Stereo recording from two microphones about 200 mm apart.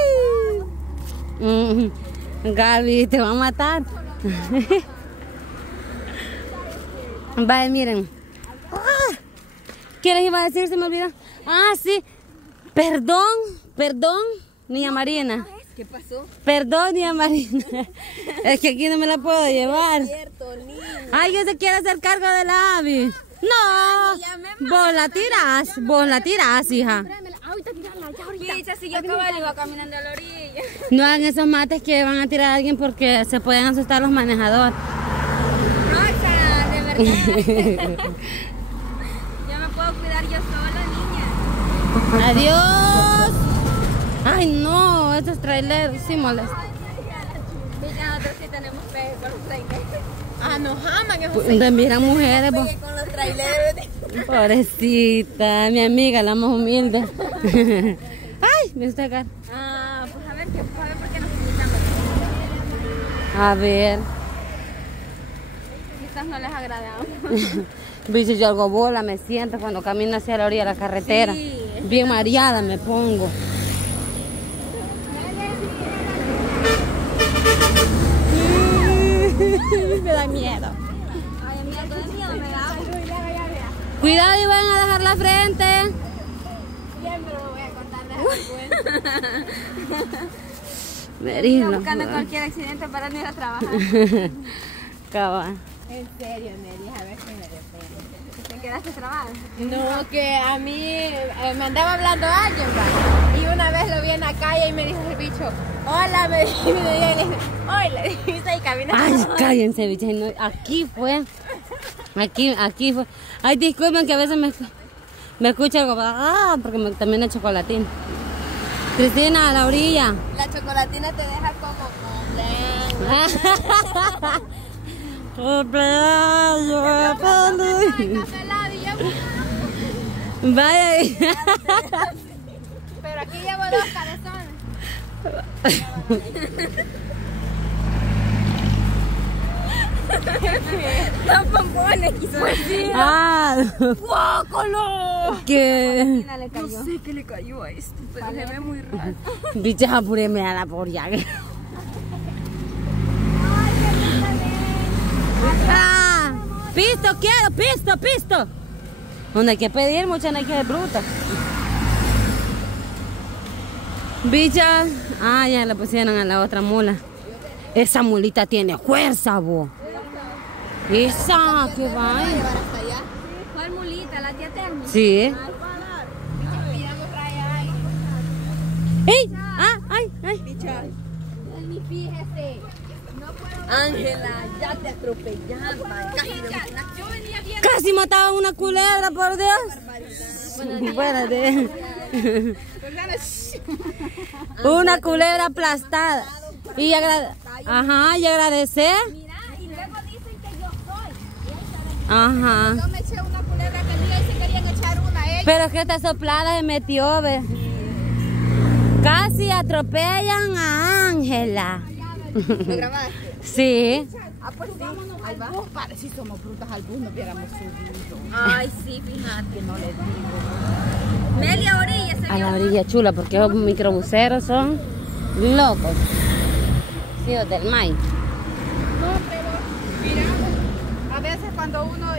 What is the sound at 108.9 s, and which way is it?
A woman's voice, 60° right (ahead or behind).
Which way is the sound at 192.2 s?
40° right (ahead or behind).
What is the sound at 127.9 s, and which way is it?
Vehicle, centre (ahead or behind).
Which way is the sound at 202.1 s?
35° right (ahead or behind).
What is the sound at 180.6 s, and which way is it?
Speech, 50° right (ahead or behind).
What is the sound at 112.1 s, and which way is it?
Speech, 30° right (ahead or behind).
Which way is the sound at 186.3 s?
Centre (ahead or behind).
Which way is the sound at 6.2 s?
30° left (ahead or behind).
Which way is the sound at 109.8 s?
25° right (ahead or behind).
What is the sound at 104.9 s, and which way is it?
Speech, centre (ahead or behind).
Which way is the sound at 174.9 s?
50° right (ahead or behind).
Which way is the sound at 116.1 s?
25° right (ahead or behind).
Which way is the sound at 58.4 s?
40° right (ahead or behind).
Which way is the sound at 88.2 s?
55° left (ahead or behind).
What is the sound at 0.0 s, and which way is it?
Cat, 25° right (ahead or behind).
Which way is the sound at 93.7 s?
30° right (ahead or behind).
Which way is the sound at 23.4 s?
70° right (ahead or behind).